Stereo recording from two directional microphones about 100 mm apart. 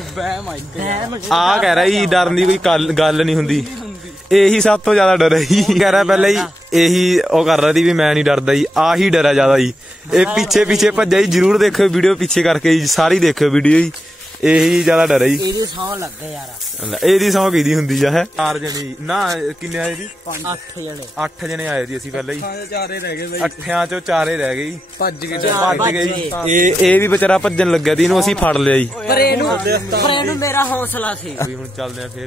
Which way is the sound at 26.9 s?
20° left (ahead or behind).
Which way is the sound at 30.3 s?
30° left (ahead or behind).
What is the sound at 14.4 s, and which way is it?
A man's voice, 5° right (ahead or behind).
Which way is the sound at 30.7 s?
15° left (ahead or behind).